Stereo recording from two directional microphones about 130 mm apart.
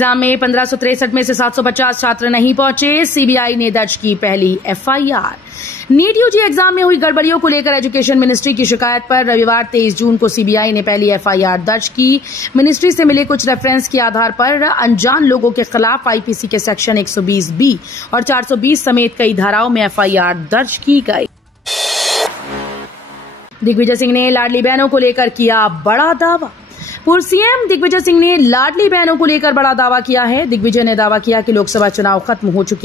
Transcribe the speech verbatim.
Exam में पंद्रह सौ तिरसठ में से सात सौ पचास छात्र नहीं पहुंचे, सीबीआई ने दर्ज की पहली एफआईआर। नीट यूजी एग्जाम में हुई गड़बड़ियों को लेकर एजुकेशन मिनिस्ट्री की शिकायत पर रविवार तेईस जून को सीबीआई ने पहली एफआईआर दर्ज की। मिनिस्ट्री से मिले कुछ रेफरेंस के आधार पर अनजान लोगों के खिलाफ आईपीसी के सेक्शन एक सौ बीस बी और चार सौ बीस समेत कई धाराओं में एफआईआर दर्ज की गई। दिग्विजय सिंह ने लाडली बहनों को लेकर किया बड़ा दावा। पूर्व सीएम दिग्विजय सिंह ने लाडली बहनों को लेकर बड़ा दावा किया है। दिग्विजय ने दावा किया कि लोकसभा चुनाव खत्म हो चुके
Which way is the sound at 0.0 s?
15° left (ahead or behind).